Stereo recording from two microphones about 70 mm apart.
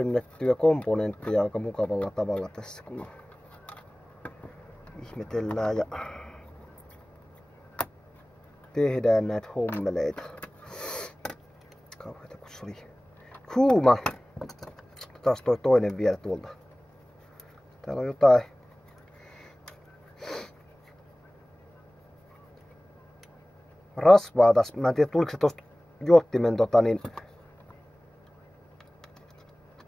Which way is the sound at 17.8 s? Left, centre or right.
Centre.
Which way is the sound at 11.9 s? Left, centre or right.
Centre.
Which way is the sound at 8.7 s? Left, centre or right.
Centre.